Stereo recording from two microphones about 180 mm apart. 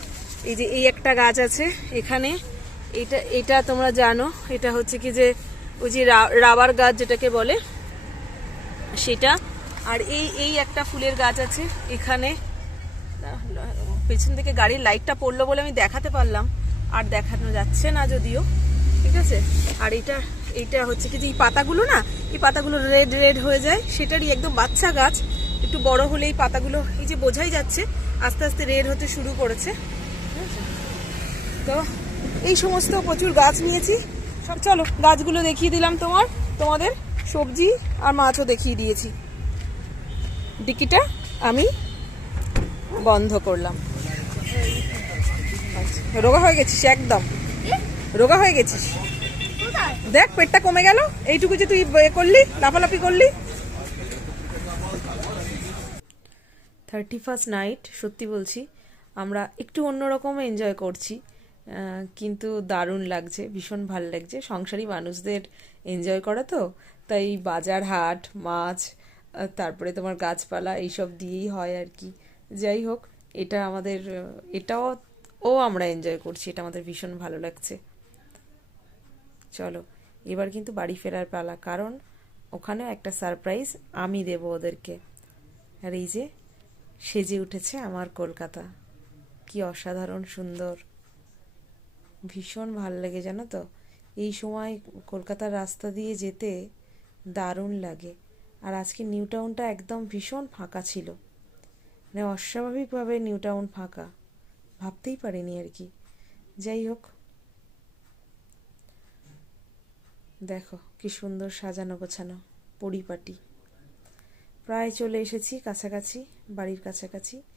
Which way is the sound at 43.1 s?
20° left (ahead or behind).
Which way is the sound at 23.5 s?
15° left (ahead or behind).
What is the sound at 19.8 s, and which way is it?
Speech, 5° left (ahead or behind).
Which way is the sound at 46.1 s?
15° left (ahead or behind).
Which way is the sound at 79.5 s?
5° right (ahead or behind).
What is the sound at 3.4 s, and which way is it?
Speech, 5° left (ahead or behind).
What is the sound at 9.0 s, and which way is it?
Speech, 5° left (ahead or behind).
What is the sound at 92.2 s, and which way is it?
A woman's voice, centre (ahead or behind).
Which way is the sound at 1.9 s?
5° left (ahead or behind).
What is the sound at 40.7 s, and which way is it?
Speech, 15° left (ahead or behind).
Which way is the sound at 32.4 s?
20° left (ahead or behind).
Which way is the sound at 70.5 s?
5° right (ahead or behind).